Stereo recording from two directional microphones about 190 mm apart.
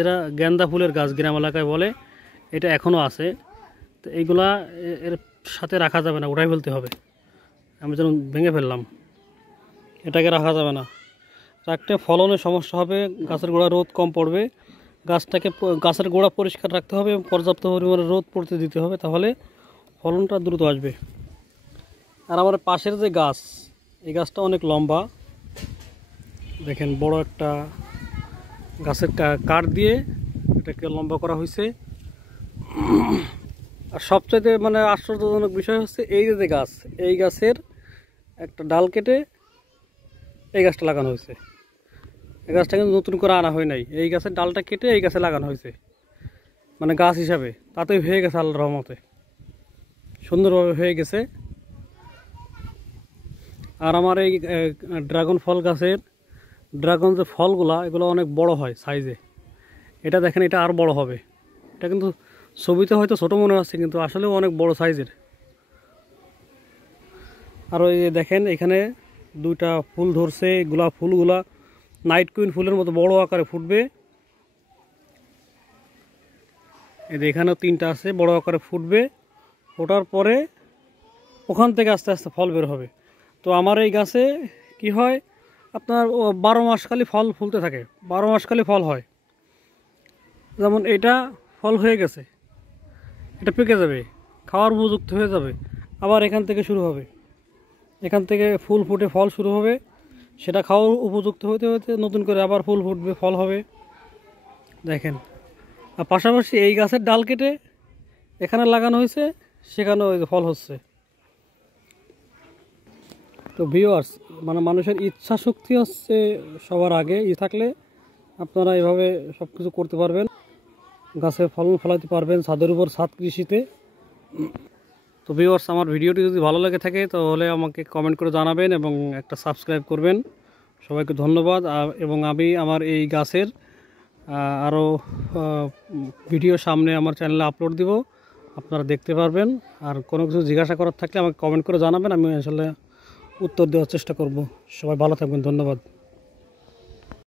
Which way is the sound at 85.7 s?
10° right (ahead or behind).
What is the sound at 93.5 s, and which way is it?
A man's voice, 5° right (ahead or behind).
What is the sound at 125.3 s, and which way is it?
Speech, centre (ahead or behind).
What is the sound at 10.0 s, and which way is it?
Speech, 5° right (ahead or behind).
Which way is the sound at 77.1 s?
5° right (ahead or behind).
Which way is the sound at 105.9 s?
5° right (ahead or behind).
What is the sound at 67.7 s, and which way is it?
Speech, 15° right (ahead or behind).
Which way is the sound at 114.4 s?
20° right (ahead or behind).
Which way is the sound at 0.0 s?
5° right (ahead or behind).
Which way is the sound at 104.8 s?
5° right (ahead or behind).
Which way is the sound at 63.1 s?
5° right (ahead or behind).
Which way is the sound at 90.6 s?
10° right (ahead or behind).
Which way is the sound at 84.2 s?
5° right (ahead or behind).